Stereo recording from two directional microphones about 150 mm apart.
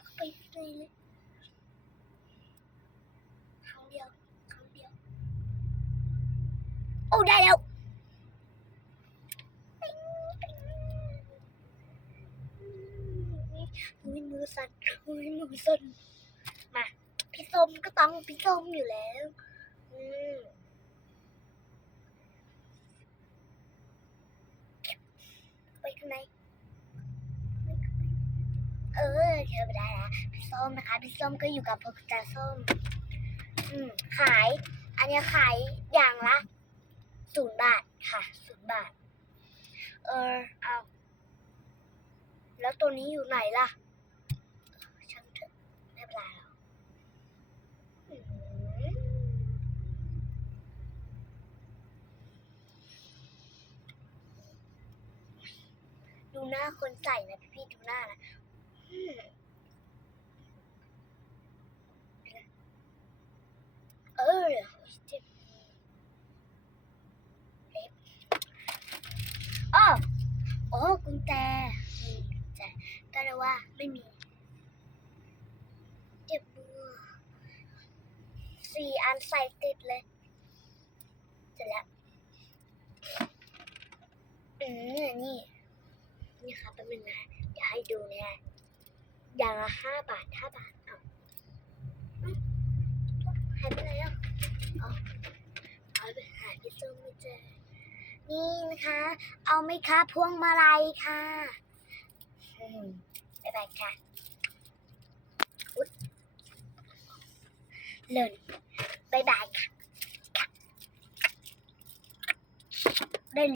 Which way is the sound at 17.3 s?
5° left (ahead or behind).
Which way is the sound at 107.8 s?
5° left (ahead or behind).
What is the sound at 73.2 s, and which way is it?
Child singing, 20° left (ahead or behind).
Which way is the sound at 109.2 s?
15° left (ahead or behind).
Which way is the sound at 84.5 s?
25° left (ahead or behind).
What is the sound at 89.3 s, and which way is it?
A child's voice, 25° left (ahead or behind).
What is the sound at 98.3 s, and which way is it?
Child singing, 15° left (ahead or behind).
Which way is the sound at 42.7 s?
20° left (ahead or behind).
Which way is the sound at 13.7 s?
15° left (ahead or behind).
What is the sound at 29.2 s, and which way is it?
Speech, 20° left (ahead or behind).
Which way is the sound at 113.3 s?
10° left (ahead or behind).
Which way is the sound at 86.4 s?
20° left (ahead or behind).